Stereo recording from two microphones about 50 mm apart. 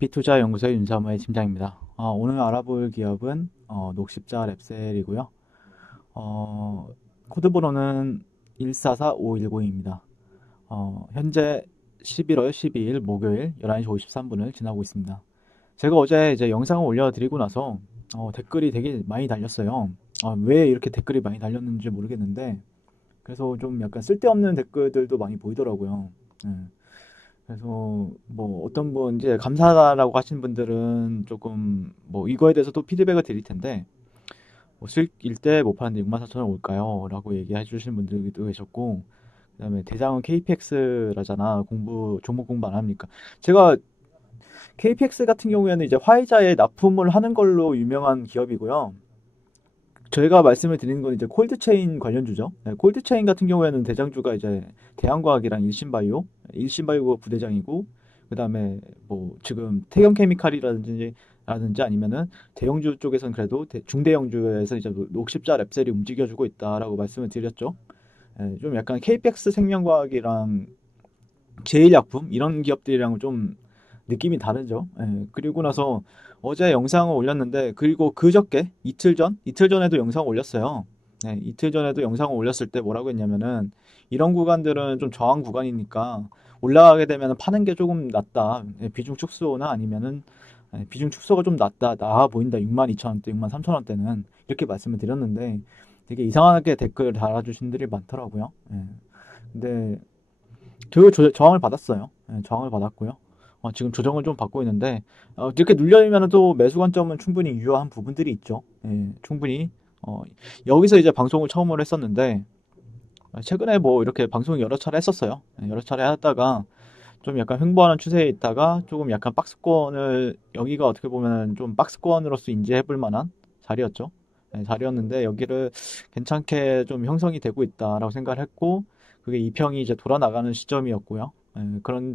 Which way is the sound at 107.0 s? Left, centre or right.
Left.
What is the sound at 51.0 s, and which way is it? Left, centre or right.
Speech, left.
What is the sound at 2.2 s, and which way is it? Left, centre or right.
Speech, left.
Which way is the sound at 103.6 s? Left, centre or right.
Left.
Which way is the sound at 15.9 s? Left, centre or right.
Left.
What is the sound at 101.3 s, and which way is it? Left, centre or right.
Speech, left.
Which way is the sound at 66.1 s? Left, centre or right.
Left.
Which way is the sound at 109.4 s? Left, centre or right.
Centre.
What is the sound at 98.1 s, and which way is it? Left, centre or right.
Speech, left.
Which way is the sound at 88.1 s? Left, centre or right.
Left.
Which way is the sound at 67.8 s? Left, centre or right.
Left.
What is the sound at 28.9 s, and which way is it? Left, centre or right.
Speech, left.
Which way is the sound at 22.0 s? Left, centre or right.
Left.